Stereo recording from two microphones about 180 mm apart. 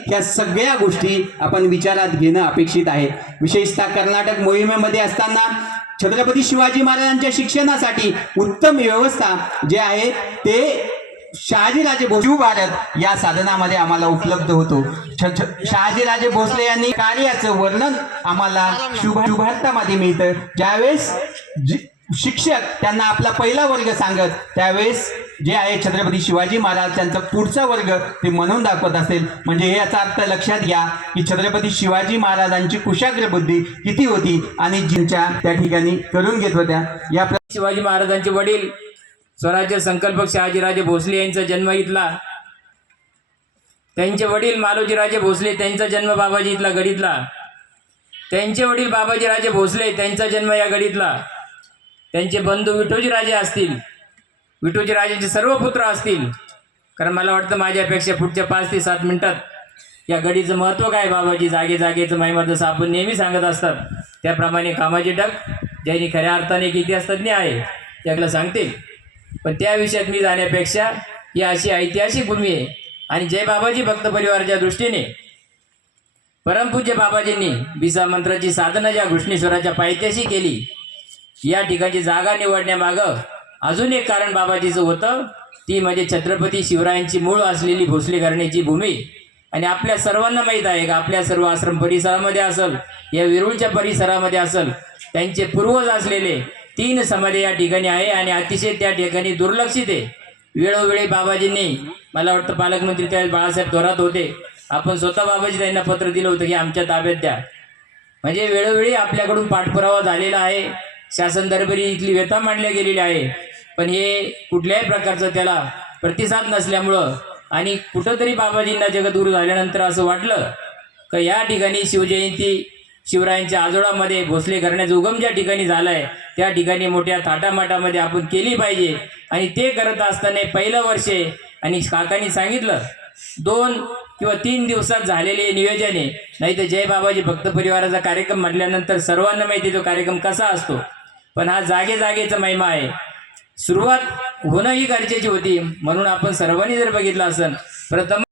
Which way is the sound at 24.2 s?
40° right (ahead or behind).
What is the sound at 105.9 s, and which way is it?
A man's voice, 25° right (ahead or behind).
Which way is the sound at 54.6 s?
15° right (ahead or behind).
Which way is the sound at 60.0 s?
25° right (ahead or behind).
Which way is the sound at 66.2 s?
25° right (ahead or behind).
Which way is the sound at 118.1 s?
25° right (ahead or behind).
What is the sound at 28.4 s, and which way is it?
A man's voice, 35° right (ahead or behind).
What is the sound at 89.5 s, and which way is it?
Speech, 20° right (ahead or behind).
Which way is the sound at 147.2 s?
40° right (ahead or behind).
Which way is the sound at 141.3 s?
30° right (ahead or behind).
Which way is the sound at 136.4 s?
30° right (ahead or behind).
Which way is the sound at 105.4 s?
25° right (ahead or behind).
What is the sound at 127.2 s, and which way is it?
Speech, 25° right (ahead or behind).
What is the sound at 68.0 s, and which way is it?
A man's voice, 20° right (ahead or behind).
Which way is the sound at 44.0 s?
20° right (ahead or behind).